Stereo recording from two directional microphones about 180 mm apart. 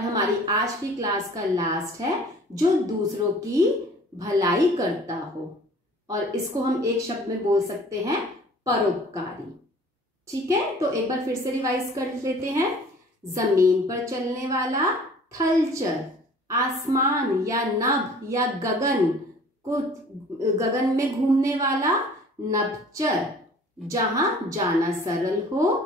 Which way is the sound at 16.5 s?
15° right (ahead or behind).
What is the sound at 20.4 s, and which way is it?
A woman's voice, 15° right (ahead or behind).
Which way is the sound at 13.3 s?
15° right (ahead or behind).